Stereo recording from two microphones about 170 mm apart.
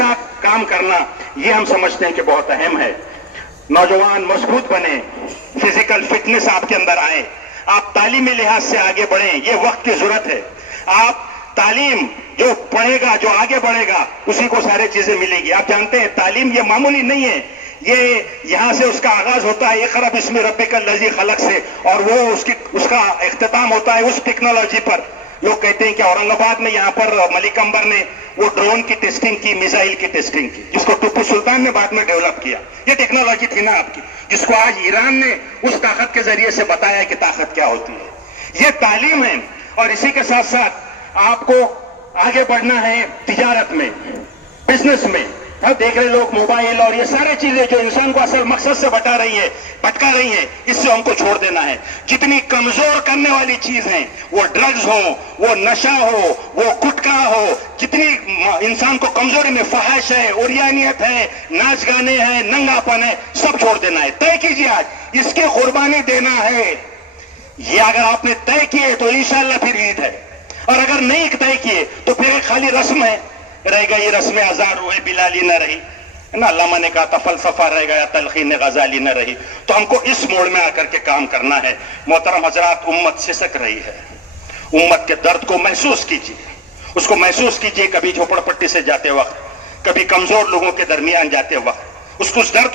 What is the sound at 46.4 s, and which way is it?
A man's voice, 55° left (ahead or behind).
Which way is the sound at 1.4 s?
50° left (ahead or behind).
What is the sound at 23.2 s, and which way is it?
A man's voice, 55° left (ahead or behind).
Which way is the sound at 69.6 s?
50° left (ahead or behind).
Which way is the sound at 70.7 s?
50° left (ahead or behind).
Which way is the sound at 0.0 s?
50° left (ahead or behind).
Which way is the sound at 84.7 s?
45° left (ahead or behind).